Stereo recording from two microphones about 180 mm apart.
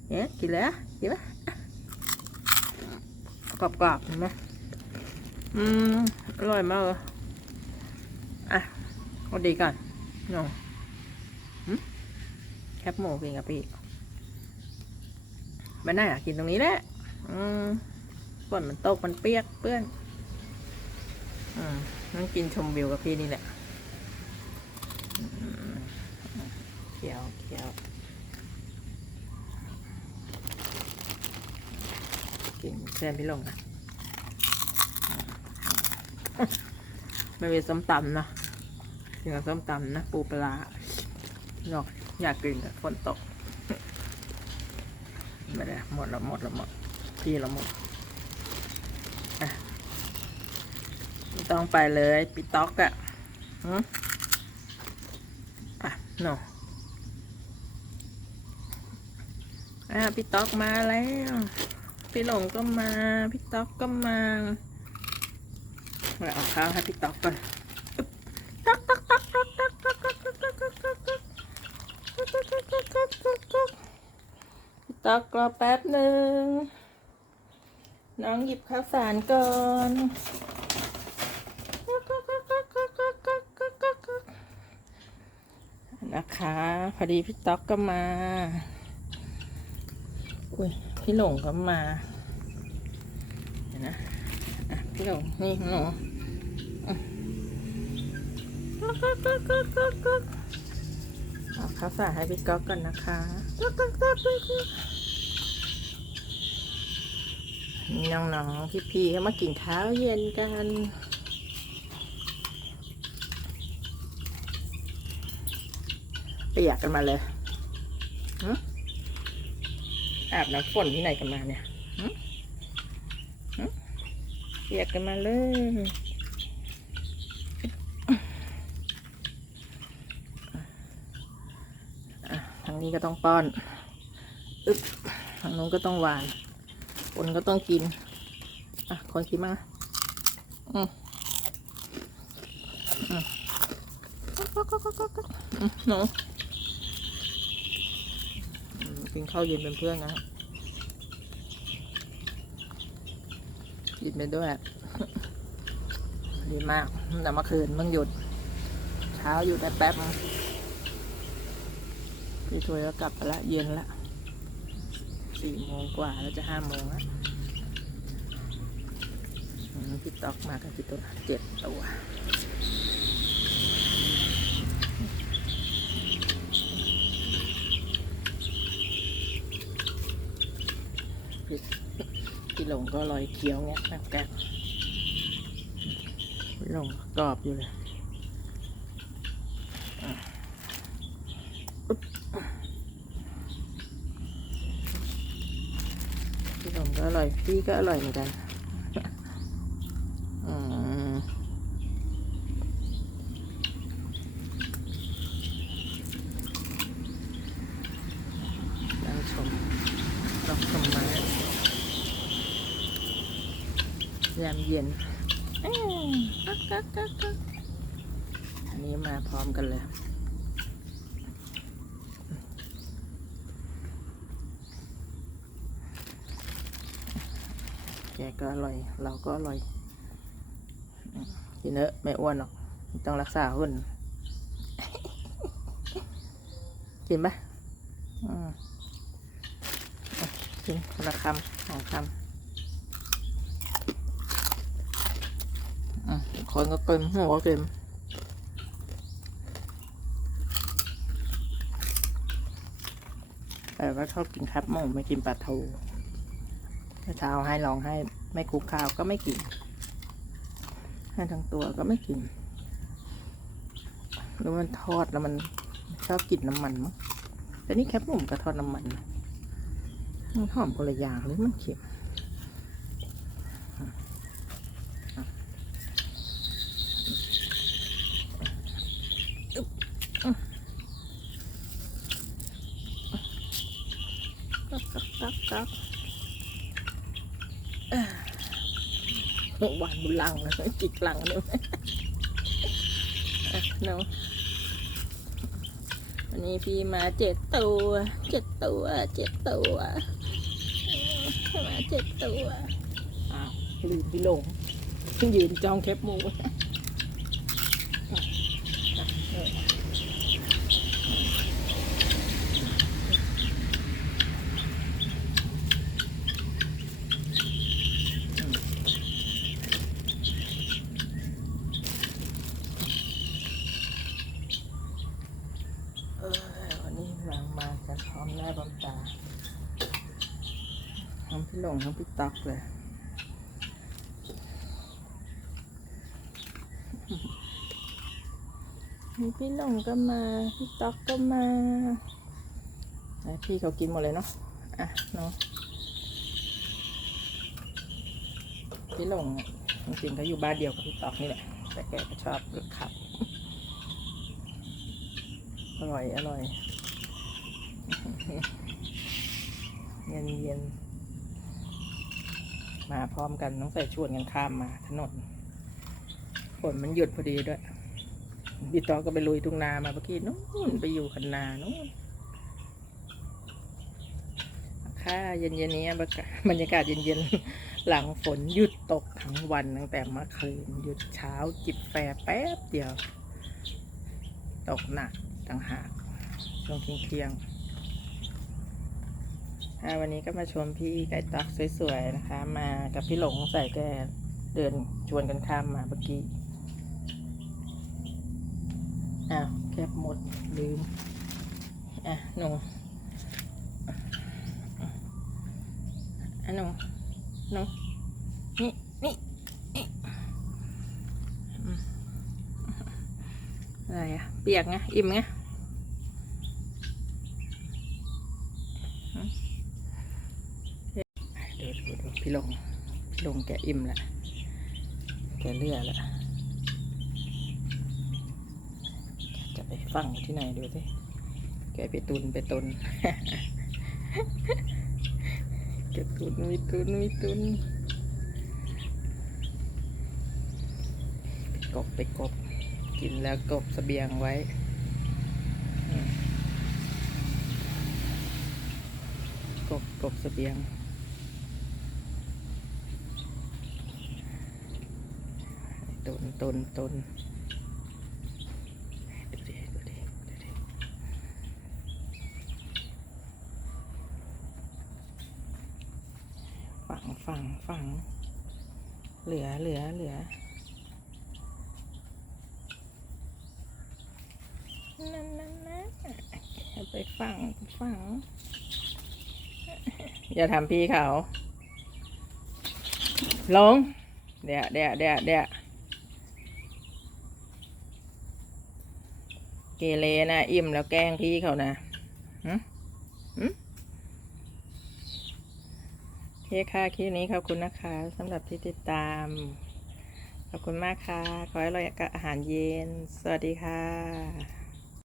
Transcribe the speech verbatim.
เนี่ยกินแล้วกินไหมกรอบๆเห็นไหมอืมอร่อยมากเลยอ่ะเอาดีก่อนน้องแคบหมูกินกับพี่ไม่น่าอยากกินตรงนี้แหละอืมฝนมันตกมันเปียกเปื้อนอืมนั่งกินชมวิวกับพี่นี่แหละเคี้ยวเคี้ยวกินเส้นพี่ลงนะไม่เป็นส้มตำนะกินกับส้มตำนะปูปลาหรอกอยากกินแต่ฝนตกไม่ได้หมดแล้วหมดแล้วหมดพี่เราหมดอ่ะไม่ต้องไปเลยปิดต๊อกอ่ะอืมอ่ะโน่อ่ะพี่ต๊อกมาแล้วพี่หลงก็มาพี่ต๊อกก็มาเราเอาข้าวให้พี่ต๊อกก่อนต๊อกต๊อกต๊อกต๊อกต๊อกต๊อกต๊อกต๊อกต๊อกต๊อกต๊อกต๊อกพี่ต๊อกรอแป๊บหนึ่งน้องหยิบข้าวสารก่อนนะคะพอดีพี่ต๊อกก็มาอุ้ยพี่หลงก็มาเห็นนะอ่ะพี่หลงนี่หนูเอาข้าวสารให้พี่ก๊อกก่อนนะคะน้องๆพี่ๆเขามากินข้าวเย็นกันเปียกกันมาเลยอาบน้ำฝนที่ไหนกันมาเนี่ยเปียกกันมาเลยทางนี้ก็ต้องป้อนอึ๊บทางนู้นก็ต้องหวานคนก็ต้องกินอ่ะคนกินมาอืมอืมหนูกินข้าวเย็นเป็นเพื่อนนะกินไปด้วยดีมากแต่เมื่อคืนเพิ่งหยุดเช้าหยุดได้แป๊บพี่ถวยก็กลับไปละเย็นละสี่โมงกว่าแล้วจะห้าโมงแล้วพี่ต๊อกมากันกี่ตัวเจ็ดตัวพี่หลงก็ลอยเคี้ยวเงี้ยแบบแกะพี่หลงกรอบอยู่เลยพี่หลงก็อร่อยพี่ก็อร่อยเหมือนกันอืมนั่งชมดอกชมไม้ยามเย็นอันนี้มาพร้อมกันเลยแกก็อร่อยเราก็อร่อยกินเนอะไม่อ้วนหรอกต้องรักษาหุ่นกินปะกินคนละคำสองคำคนก็เกินหัวเกิน แต่ว่าชอบกินแคบหมูไม่กินปลาทูเมื่อเช้าให้ลองให้ไม่คลุกข้าวก็ไม่กินให้ทั้งตัวก็ไม่กินแล้วมันทอดแล้วมันชอบกินน้ำมันมั้งแต่นี่แคบหมูก็ทอดน้ำมันมันหอมคนละอย่างหรือมันเค็มกักกักหวานบุลังเลยจิกหลังเลยเนาะวันนี้พี่มาเจ็ดตัวเจ็ดตัวเจ็ดตัวมาเจ็ดตัวอ้าวลืมพี่ลงยืนจองแคบหมูพร้อมหน้าพร้อมตาทั้งพี่หลงทั้งพี่ต๊อกเลยพี่หลงก็มาพี่ต๊อกก็มาพี่เขากินหมดเลยเนาะอ่ะเนาะพี่หลงจริงๆเขาอยู่บ้านเดียวกับพี่ต๊อกนี่แหละแต่แกก็ชอบขับอร่อยอร่อยเย็นเย็นมาพร้อมกันต้องใส่ชวนกันข้ามมาถนนฝนมันหยุดพอดีด้วยพี่ต๊อกก็ไปลุยทุ่งนามาเมื่อกี้นู้นไปอยู่คันนานู้นค่าเย็นเย็นนี้บรรยากาศเย็นเย็นหลังฝนหยุดตกทั้งวันตั้งแต่เมื่อคืนหยุดเช้าจิบแฟแป๊บเดียวตกหนักต่างหากช่วงเที่ยงวันนี้ก็มาชมพี่ไก่ต๊อกสวยๆนะคะมากับพี่หลงใส่แกเดินชวนกันข้ามมาเมื่อกี้อ้าวแคบหมดลืมอ่ะหนูอ่ะหนูหนูนี่นี่นี่อะไรอะเปียกไงอิ่มไงพี่ลงพี่ลงแกอิ่มแล้วแกเลื่อยแล้วจะไปฟังที่ไหนดูสิแกไปตุนไปตุนแกตุนมีตุนมีตุนกบไปกบกินแล้วกบเสบียงไว้กบกบเสบียงตุนตุนตุนดูดิดูดิดูดิฝังฝังฝังเหลือเหลือเหลือนั่นนั่นนะไปฝังฝังอย่าทำพี่เขาลงเดี๋ยวเดี๋ยวเดี๋ยวเดี๋ยวเกเรนะอิ่มแล้วแกล้งพี่เขานะหืมหืมโอเคค่ะคลิปนี้ขอบคุณนะคะสำหรับที่ติดตามขอบคุณมากค่ะขอให้เราอยากกับอาหารเย็นสวัสดีค่ะ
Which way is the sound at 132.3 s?
10° right (ahead or behind).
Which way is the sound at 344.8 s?
20° right (ahead or behind).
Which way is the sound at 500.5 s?
Centre (ahead or behind).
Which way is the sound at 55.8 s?
15° left (ahead or behind).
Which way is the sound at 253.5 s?
10° right (ahead or behind).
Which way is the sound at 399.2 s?
25° left (ahead or behind).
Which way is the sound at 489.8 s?
Centre (ahead or behind).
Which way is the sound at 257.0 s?
10° right (ahead or behind).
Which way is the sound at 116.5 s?
20° right (ahead or behind).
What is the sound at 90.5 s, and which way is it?
Speech, 25° left (ahead or behind).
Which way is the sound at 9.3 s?
10° left (ahead or behind).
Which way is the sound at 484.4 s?
Centre (ahead or behind).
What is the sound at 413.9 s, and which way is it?
Speech, 5° left (ahead or behind).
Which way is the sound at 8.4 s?
10° left (ahead or behind).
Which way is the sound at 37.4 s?
10° left (ahead or behind).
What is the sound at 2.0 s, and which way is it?
Biting, 20° left (ahead or behind).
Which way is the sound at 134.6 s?
15° right (ahead or behind).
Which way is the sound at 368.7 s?
10° left (ahead or behind).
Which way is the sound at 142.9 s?
20° right (ahead or behind).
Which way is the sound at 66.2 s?
10° left (ahead or behind).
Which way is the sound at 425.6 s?
Centre (ahead or behind).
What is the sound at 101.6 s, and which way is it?
Speech, 20° right (ahead or behind).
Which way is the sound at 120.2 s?
Centre (ahead or behind).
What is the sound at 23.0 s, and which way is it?
Speech, 10° left (ahead or behind).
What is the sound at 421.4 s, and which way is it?
Cricket, centre (ahead or behind).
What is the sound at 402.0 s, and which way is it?
Speech, 25° left (ahead or behind).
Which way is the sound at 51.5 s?
5° left (ahead or behind).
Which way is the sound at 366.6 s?
10° left (ahead or behind).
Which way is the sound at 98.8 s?
5° left (ahead or behind).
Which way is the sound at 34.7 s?
15° left (ahead or behind).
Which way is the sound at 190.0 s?
5° right (ahead or behind).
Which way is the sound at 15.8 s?
10° left (ahead or behind).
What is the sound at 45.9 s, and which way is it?
Speech, centre (ahead or behind).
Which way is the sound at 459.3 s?
Centre (ahead or behind).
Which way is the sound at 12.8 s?
10° left (ahead or behind).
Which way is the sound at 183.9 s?
20° right (ahead or behind).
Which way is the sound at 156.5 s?
15° right (ahead or behind).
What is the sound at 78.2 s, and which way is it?
Speech, 15° right (ahead or behind).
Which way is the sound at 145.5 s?
25° right (ahead or behind).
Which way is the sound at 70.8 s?
15° left (ahead or behind).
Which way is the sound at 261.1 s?
15° right (ahead or behind).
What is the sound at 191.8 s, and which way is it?
Chicken, 15° right (ahead or behind).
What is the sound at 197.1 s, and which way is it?
Speech, 15° right (ahead or behind).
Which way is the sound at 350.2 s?
10° right (ahead or behind).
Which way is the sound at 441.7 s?
Centre (ahead or behind).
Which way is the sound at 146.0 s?
10° right (ahead or behind).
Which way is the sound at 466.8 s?
5° right (ahead or behind).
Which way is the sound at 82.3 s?
10° right (ahead or behind).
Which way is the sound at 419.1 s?
5° left (ahead or behind).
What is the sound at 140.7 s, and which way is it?
Crunch, 30° right (ahead or behind).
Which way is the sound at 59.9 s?
10° left (ahead or behind).